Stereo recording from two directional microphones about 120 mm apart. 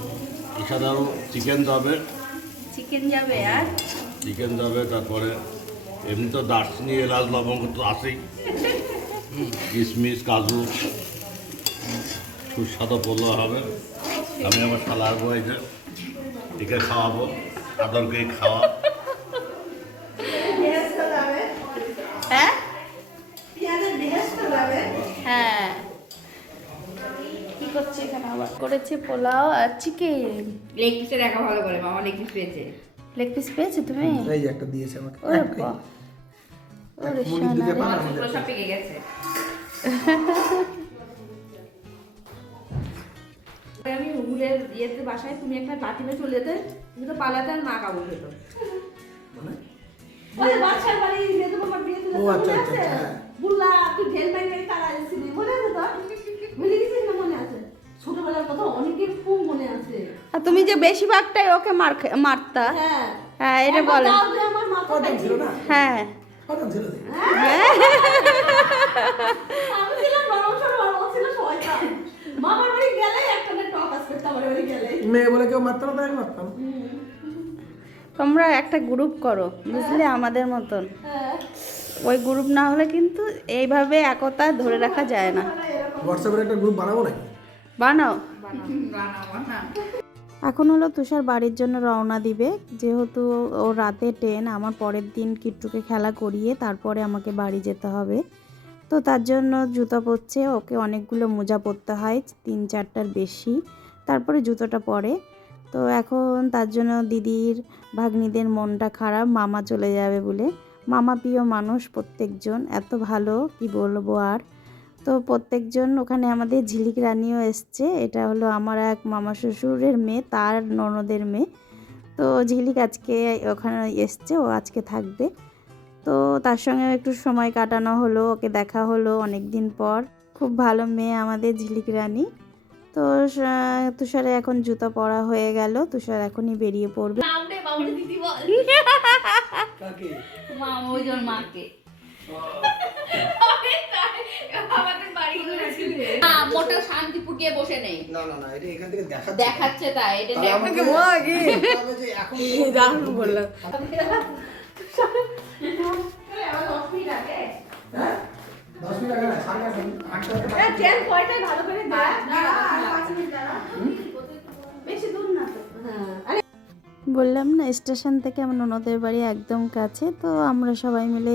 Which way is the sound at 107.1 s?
30° left (ahead or behind).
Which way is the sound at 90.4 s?
40° left (ahead or behind).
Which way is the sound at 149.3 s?
30° left (ahead or behind).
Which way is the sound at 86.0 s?
Centre (ahead or behind).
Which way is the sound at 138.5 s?
5° right (ahead or behind).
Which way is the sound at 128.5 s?
30° left (ahead or behind).